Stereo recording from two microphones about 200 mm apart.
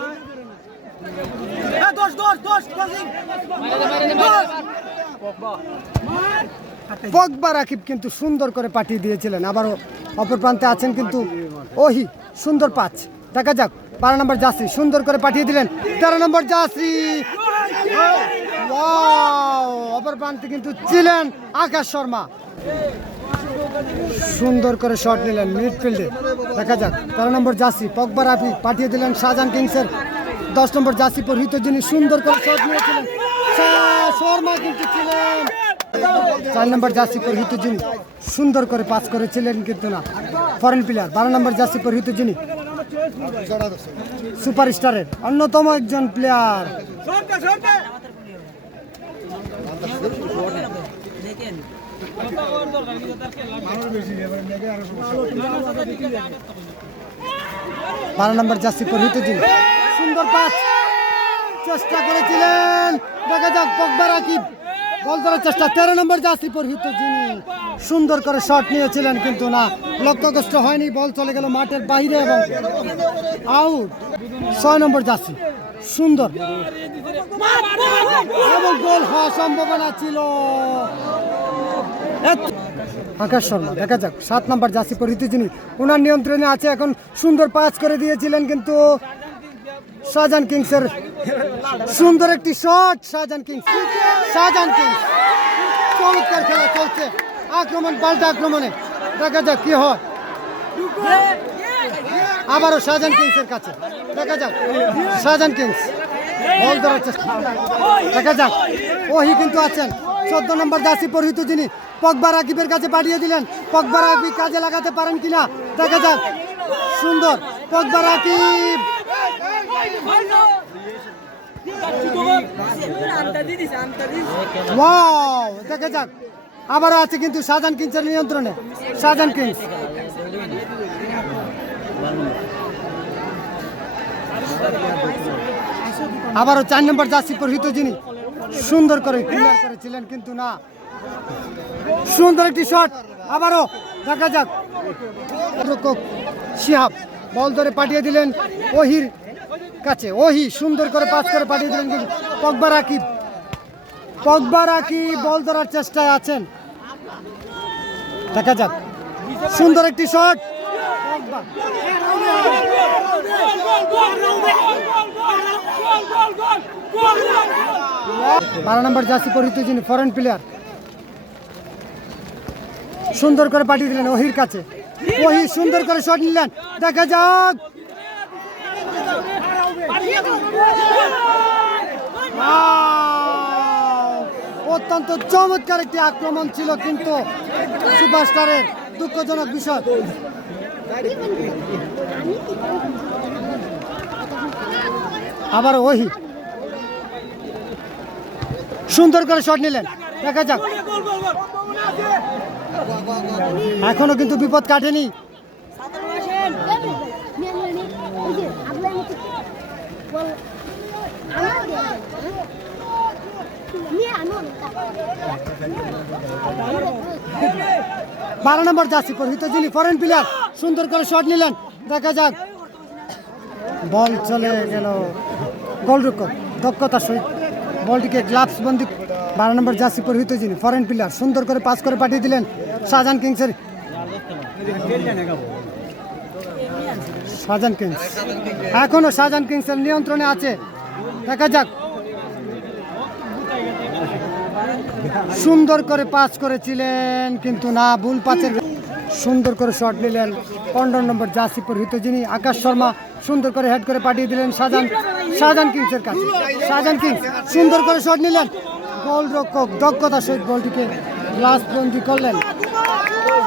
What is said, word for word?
দশ দশ দশ পগবা রাকিব কিন্তু সুন্দর করে পাঠিয়ে দিয়েছিলেন। আবারও অপর প্রান্তে আছেন কিন্তু ওহি, সুন্দর পাঁচ, দেখা যাক। বারো নম্বর জাসি সুন্দর করে পাঠিয়ে দিলেন, তেরো নম্বর জাসি, অপর প্রান্তে কিন্তু ছিলেন আকাশ শর্মা, সুন্দর করে শট নিলেন মিডফিল্ডে, দেখা যাক। তেরো নম্বর জাসি পগবা রাকিব পাঠিয়ে দিলেন শাহজাহান কিংসের দশ নম্বর জাসি পরিহিত, যিনি সুন্দর করে শট নিয়েছিলেন, শর্মা কিন্তু ছিলেন। চার নম্বর জাসি পরিহিত, যিনি সুন্দর করে পাস করেছিলেন কিন্তু না, ফরেন প্লেয়ার। বারো নম্বর জাসি পরিহিত, যিনি সুপারস্টারের অন্যতম একজন প্লেয়ার, বারো নম্বর জাসি পরিহিত, যিনি সুন্দর পাস চেষ্টা করেছিলেন, দেখা যাক। পগবা রাকিব বল করার চেষ্টা, তেরো নম্বর জাসি পরিহিত, যিনি সুন্দর করে শট নিয়েছিলেন কিন্তু না, লক্ষ্যগ্রস্ত হয়নি, বল চলে গেল মাঠের বাইরে এবং আউট। ছয় নম্বর জাসি সুন্দর এবং গোল হওয়ার সম্ভাবনা ছিল আকাশ শর্মা, দেখা যাক। সাত নম্বর জাসি পরিহিত, যিনি ওনার নিয়ন্ত্রণে আছে, এখন সুন্দর পাস করে দিয়েছিলেন কিন্তু শাহজাহান কিংসের সুন্দর একটি shot, Shahjahan Kings, Shahjahan Kings চমৎকার খেলা চলছে, আক্রমণ পাল্টা আক্রমণে, দেখা যাক কি হয়। আবারও শাহজাহান কিংসের কাছে, দেখা যাক। শাহজাহান কিংস বল ধরার চেষ্টা, দেখা যাক। ওহি কিন্তু আছেন চোদ্দ নম্বর জাসি পরিহিত, যিনি পগবা রাকিবের কাছে পাঠিয়ে দিলেন, পগবা রাকিব কাজে লাগাতে পারেন কিনা, দেখা যাক। সুন্দর পগবা রাকিব, ওয়াও, দেখা যাক। আবারও আছে কিন্তু শাহজাহান কিংসের নিয়ন্ত্রণে, শাহজাহান কিংস আবারও চার নম্বর জাসি পরিহিত, যিনি সুন্দর করে ক্লিয়ার করেছিলেন কিন্তু না, সুন্দর একটি শট, আবারও দেখা যাক। শিহাব বল ধরে পাঠিয়ে দিলেন ওহির কাছে, ওহি সুন্দর করে পাস করে পাঠিয়ে দিলেন কিন্তু পগবা রাকিব, পগবা রাকিব বল ধরার চেষ্টায় আছেন, দেখা যাক। সুন্দর একটি শট, বারো নম্বর জাসি পরিহিত, যিনি ফরেন প্লেয়ার, সুন্দর করে পাঠিয়ে দিলেন ওহির কাছে, ওহি সুন্দর করে শট নিলেন, দেখা যাক। অত্যন্ত চমৎকার একটি আক্রমণ ছিল কিন্তু সুপারস্টারের, দুঃখজনক বিষয়। আবার ওহি সুন্দর করে শট নিলেন, দেখা যাক। এখনো কিন্তু বিপদ কাটেনি, বারো নম্বর জাসি পরিহিত, যিনি ফরেন প্লেয়ার, সুন্দর করে শট নিলেন, দেখা যাক। বল চলে গেল গোলরক্ষক দক্ষতার সহিত বলটিকে গ্লাভস বন্দি। বারো নম্বর জাসি পরিহিত, যিনি ফরেন প্লেয়ার, সুন্দর করে পাস করে পাঠিয়ে দিলেন শাহজাহান কিংসের, শাহজাহান কিংস এখনো শাহজাহান কিংসের নিয়ন্ত্রণে আছে, দেখা যাক। সুন্দর করে পাস করেছিলেন কিন্তু না, ভুল পাসের, সুন্দর করে শট নিলেন পনেরো নম্বর জাসি পরিহিত, যিনি আকাশ শর্মা, সুন্দর করে হেড করে পাঠিয়ে দিলেন শাহজাহান শাহজাহান কিংসের কাছে, শাহজাহান কিংস সুন্দর করে শট নিলেন, গোলরক্ষক দক্ষতার সহিত বলটিকে গ্লাভস বন্দি করলেন।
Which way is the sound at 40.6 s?
10° left (ahead or behind).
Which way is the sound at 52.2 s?
55° right (ahead or behind).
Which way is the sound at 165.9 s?
30° right (ahead or behind).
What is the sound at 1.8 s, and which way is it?
A man's voice, 20° right (ahead or behind).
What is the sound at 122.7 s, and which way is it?
Speech, 55° left (ahead or behind).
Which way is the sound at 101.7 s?
55° right (ahead or behind).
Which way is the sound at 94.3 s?
5° right (ahead or behind).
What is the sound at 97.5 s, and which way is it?
A man's voice, 5° right (ahead or behind).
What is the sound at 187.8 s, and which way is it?
Speech, 50° left (ahead or behind).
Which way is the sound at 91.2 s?
60° left (ahead or behind).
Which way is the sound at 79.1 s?
25° left (ahead or behind).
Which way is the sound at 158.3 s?
20° left (ahead or behind).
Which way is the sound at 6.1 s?
35° right (ahead or behind).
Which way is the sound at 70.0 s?
40° left (ahead or behind).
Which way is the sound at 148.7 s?
5° right (ahead or behind).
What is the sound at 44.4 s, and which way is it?
Speech, 10° left (ahead or behind).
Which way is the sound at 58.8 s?
55° right (ahead or behind).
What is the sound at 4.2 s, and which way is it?
Speech, 25° right (ahead or behind).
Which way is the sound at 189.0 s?
15° left (ahead or behind).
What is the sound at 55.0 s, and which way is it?
Speech, 60° right (ahead or behind).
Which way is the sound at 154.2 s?
10° left (ahead or behind).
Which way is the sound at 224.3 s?
15° left (ahead or behind).